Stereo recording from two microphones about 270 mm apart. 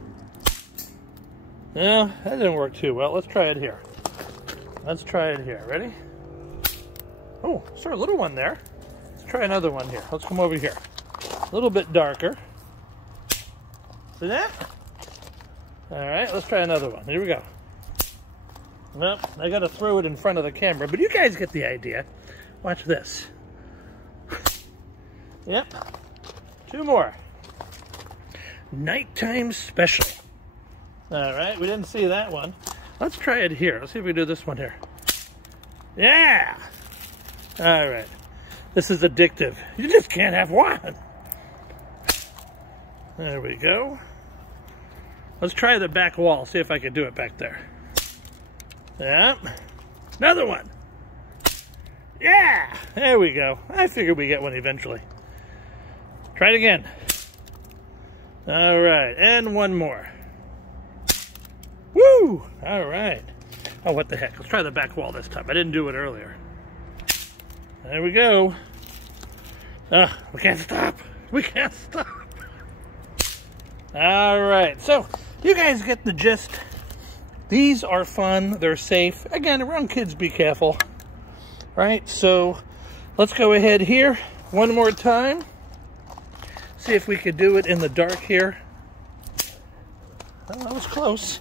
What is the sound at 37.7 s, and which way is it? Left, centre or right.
Speech, centre.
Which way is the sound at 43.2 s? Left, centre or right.
Centre.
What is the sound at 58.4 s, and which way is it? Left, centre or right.
Speech, centre.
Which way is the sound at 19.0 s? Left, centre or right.
Centre.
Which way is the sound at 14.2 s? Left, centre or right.
Centre.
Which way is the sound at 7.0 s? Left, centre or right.
Centre.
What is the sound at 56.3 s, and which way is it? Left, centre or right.
Speech, centre.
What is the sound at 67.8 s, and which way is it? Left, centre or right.
Speech, centre.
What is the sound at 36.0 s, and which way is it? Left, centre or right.
Speech, centre.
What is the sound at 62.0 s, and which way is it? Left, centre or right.
Speech, centre.